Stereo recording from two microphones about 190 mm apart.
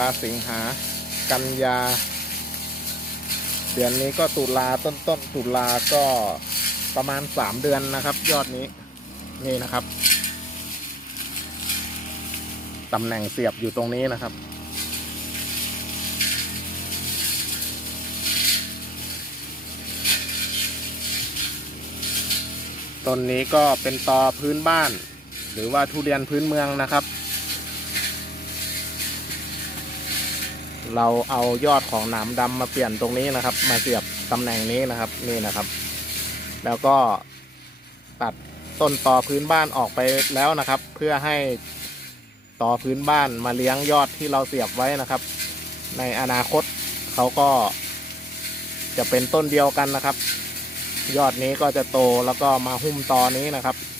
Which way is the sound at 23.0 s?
Centre (ahead or behind).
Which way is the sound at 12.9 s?
Centre (ahead or behind).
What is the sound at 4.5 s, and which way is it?
Speech, 5° right (ahead or behind).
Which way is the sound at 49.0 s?
Centre (ahead or behind).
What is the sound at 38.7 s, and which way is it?
Speech, 5° left (ahead or behind).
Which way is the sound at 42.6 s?
Centre (ahead or behind).